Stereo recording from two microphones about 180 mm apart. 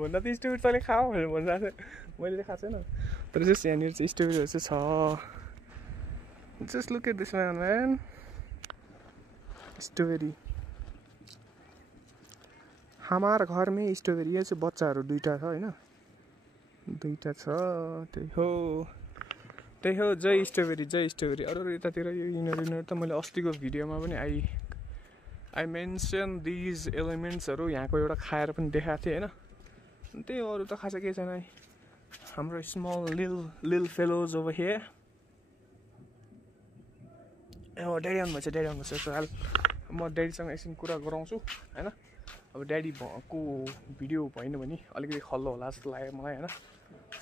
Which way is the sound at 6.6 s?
15° right (ahead or behind).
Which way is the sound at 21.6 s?
10° left (ahead or behind).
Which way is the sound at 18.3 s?
35° right (ahead or behind).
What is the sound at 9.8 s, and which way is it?
Speech, 15° right (ahead or behind).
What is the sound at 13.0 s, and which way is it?
Speech, 20° right (ahead or behind).